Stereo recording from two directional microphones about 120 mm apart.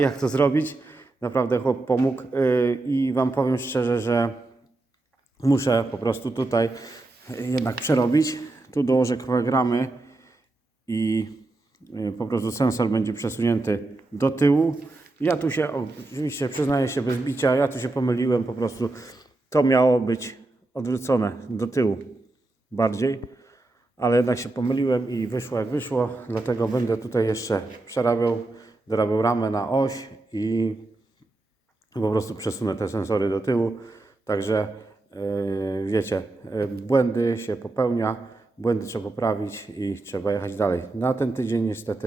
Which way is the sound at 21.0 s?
25° left (ahead or behind).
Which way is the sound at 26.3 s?
30° left (ahead or behind).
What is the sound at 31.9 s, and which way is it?
Speech, 35° left (ahead or behind).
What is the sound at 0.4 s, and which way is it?
Speech, 15° left (ahead or behind).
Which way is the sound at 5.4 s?
25° left (ahead or behind).